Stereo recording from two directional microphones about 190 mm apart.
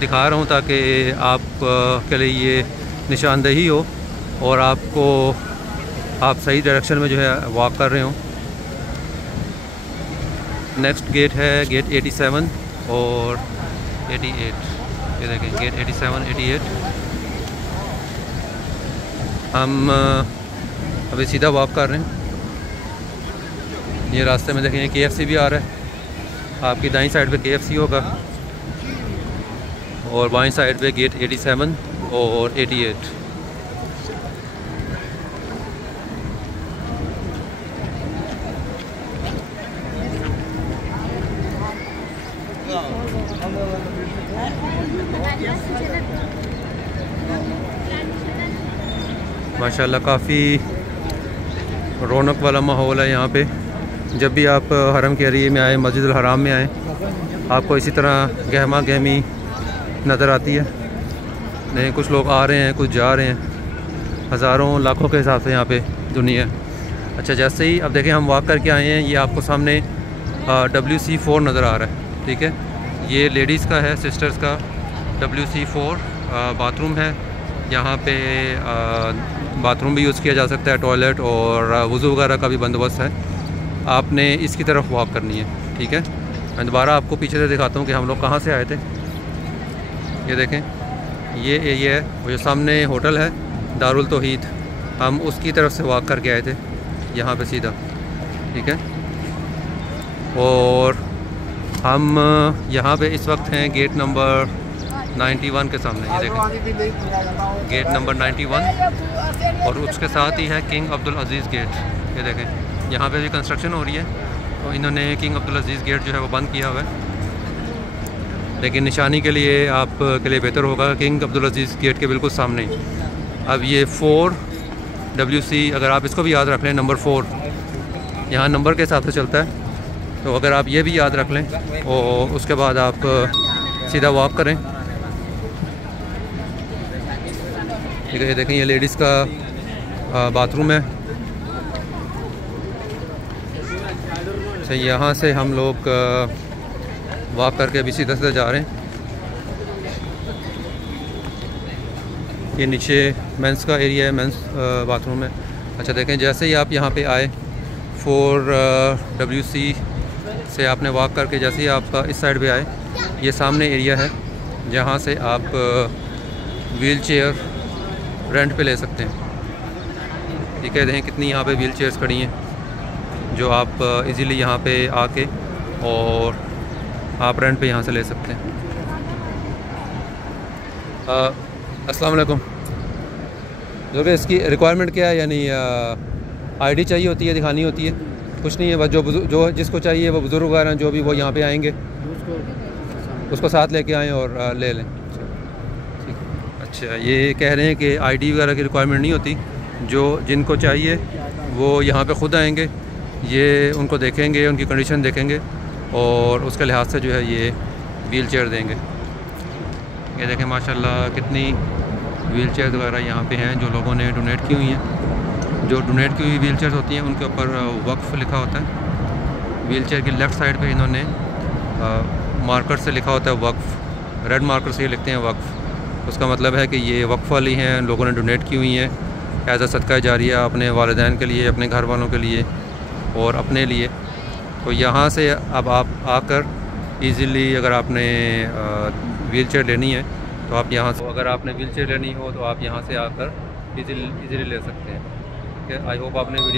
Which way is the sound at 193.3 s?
10° left (ahead or behind).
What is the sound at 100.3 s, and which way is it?
Speech, 5° right (ahead or behind).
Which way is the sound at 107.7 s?
Centre (ahead or behind).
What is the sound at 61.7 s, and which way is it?
Speech, 10° right (ahead or behind).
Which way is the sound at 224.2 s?
Centre (ahead or behind).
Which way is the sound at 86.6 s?
5° right (ahead or behind).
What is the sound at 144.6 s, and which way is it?
Speech, 5° right (ahead or behind).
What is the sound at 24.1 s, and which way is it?
Speech, 5° left (ahead or behind).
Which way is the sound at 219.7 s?
Centre (ahead or behind).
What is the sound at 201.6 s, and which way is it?
Speech, centre (ahead or behind).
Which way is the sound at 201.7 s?
Centre (ahead or behind).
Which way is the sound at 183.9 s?
15° left (ahead or behind).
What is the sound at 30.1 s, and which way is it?
Speech, 10° right (ahead or behind).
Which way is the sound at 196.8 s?
Centre (ahead or behind).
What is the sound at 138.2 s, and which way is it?
Speech, 10° left (ahead or behind).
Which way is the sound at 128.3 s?
5° right (ahead or behind).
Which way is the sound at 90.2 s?
5° right (ahead or behind).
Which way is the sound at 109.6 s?
Centre (ahead or behind).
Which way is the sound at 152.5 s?
10° right (ahead or behind).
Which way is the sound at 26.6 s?
5° right (ahead or behind).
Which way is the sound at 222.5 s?
Centre (ahead or behind).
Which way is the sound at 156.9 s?
Centre (ahead or behind).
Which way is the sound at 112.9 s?
5° right (ahead or behind).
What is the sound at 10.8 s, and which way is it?
Speech, 5° right (ahead or behind).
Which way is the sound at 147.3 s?
Centre (ahead or behind).